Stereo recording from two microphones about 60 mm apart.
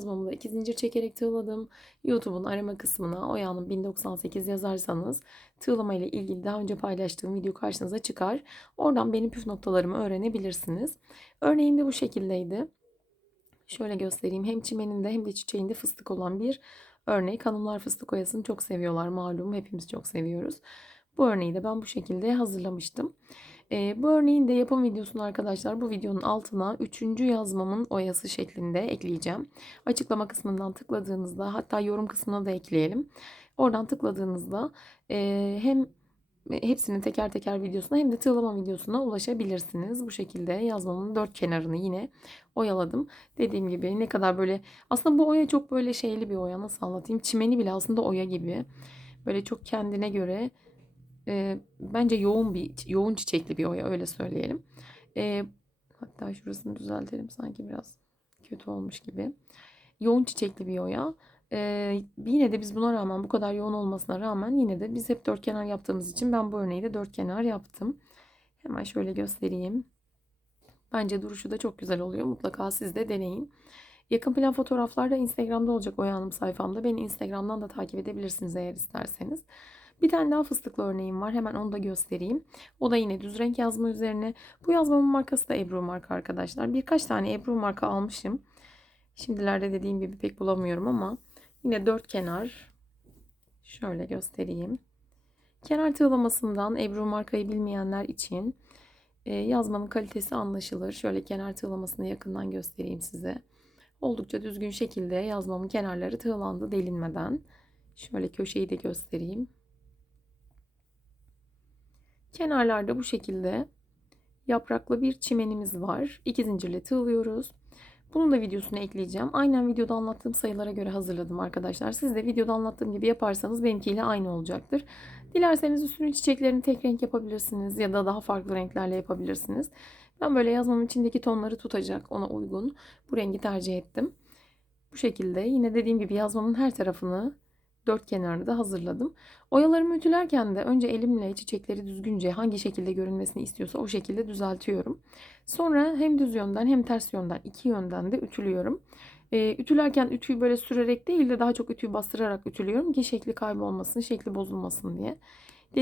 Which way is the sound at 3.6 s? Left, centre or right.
Centre.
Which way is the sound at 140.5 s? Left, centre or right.
Left.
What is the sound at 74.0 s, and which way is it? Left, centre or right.
Speech, left.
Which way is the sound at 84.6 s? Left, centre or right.
Left.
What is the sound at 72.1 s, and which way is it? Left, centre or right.
A woman's voice, centre.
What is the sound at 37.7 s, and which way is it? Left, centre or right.
Speech, left.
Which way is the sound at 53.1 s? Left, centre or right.
Centre.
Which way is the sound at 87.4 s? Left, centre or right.
Left.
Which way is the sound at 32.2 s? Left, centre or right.
Centre.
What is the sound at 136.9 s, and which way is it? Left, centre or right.
A woman's voice, centre.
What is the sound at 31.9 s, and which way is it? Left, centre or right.
A woman's voice, centre.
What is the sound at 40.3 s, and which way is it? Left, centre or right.
Speech, centre.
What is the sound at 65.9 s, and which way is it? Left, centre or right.
Speech, centre.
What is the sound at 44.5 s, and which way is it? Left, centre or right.
Speech, centre.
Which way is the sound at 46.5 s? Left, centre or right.
Centre.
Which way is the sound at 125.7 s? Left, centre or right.
Left.